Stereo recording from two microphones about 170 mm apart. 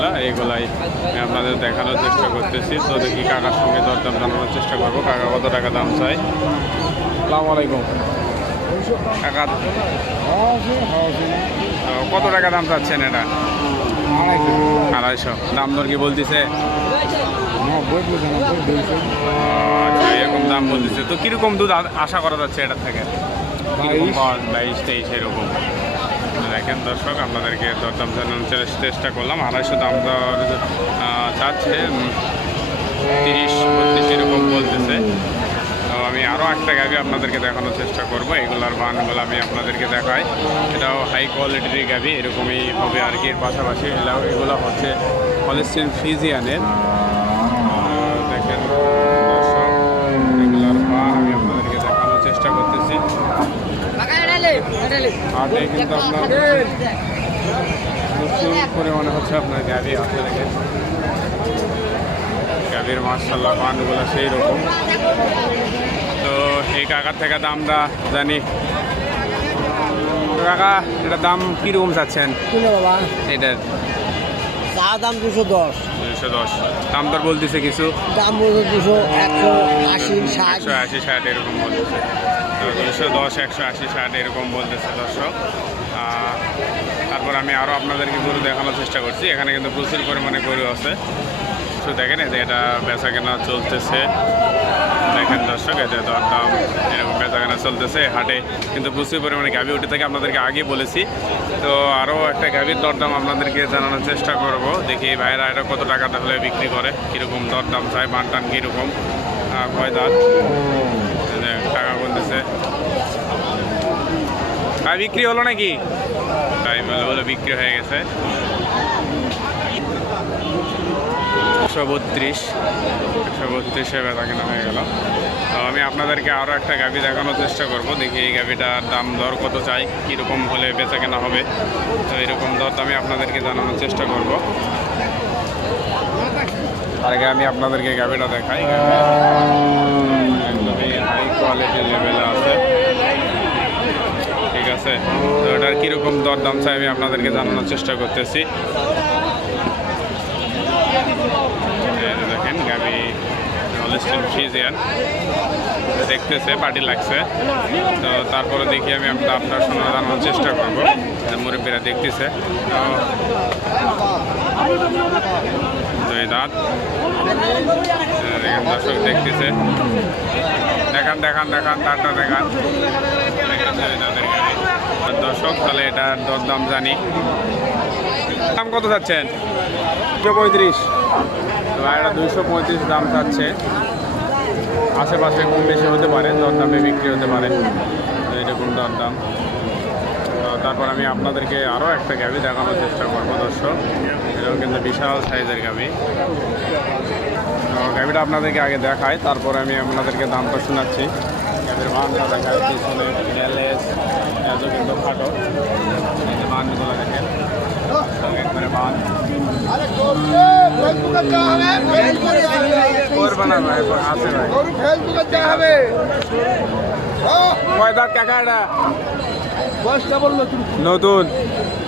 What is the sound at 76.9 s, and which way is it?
Speech, 5° right (ahead or behind).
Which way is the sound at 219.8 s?
30° left (ahead or behind).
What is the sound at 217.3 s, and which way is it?
Speech, 40° left (ahead or behind).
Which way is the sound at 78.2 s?
70° right (ahead or behind).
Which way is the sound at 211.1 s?
5° left (ahead or behind).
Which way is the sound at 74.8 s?
45° right (ahead or behind).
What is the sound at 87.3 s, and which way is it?
Speech, 5° right (ahead or behind).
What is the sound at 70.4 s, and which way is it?
Speech, 10° right (ahead or behind).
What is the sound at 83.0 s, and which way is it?
Speech, centre (ahead or behind).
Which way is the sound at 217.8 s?
20° left (ahead or behind).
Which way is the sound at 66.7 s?
Centre (ahead or behind).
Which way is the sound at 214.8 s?
5° right (ahead or behind).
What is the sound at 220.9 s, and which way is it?
Speech, 10° left (ahead or behind).